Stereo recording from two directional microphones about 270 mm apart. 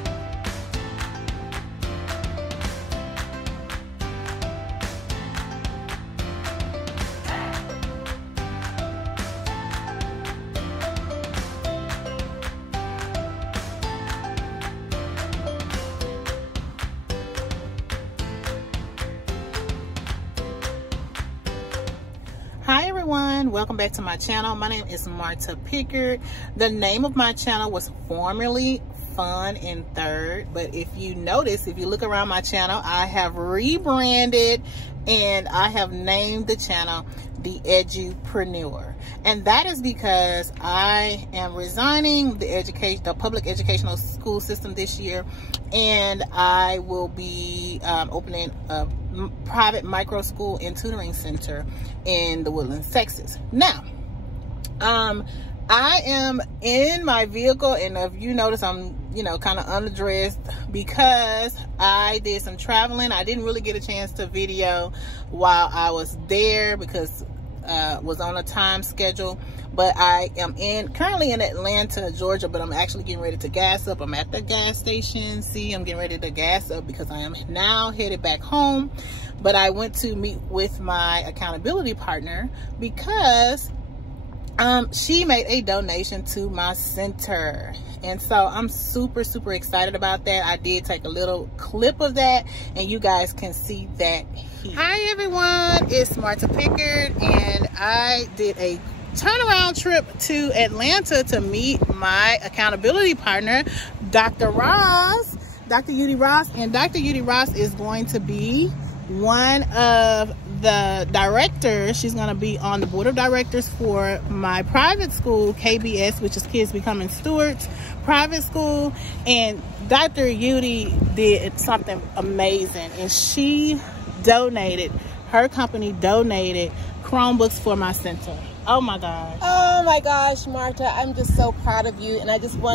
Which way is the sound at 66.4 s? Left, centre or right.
Centre.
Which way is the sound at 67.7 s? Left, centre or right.
Centre.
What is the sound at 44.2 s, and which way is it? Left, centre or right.
A woman's voice, centre.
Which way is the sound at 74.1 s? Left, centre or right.
Centre.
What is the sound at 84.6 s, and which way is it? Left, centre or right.
Speech, centre.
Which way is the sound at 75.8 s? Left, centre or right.
Centre.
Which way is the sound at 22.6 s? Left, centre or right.
Centre.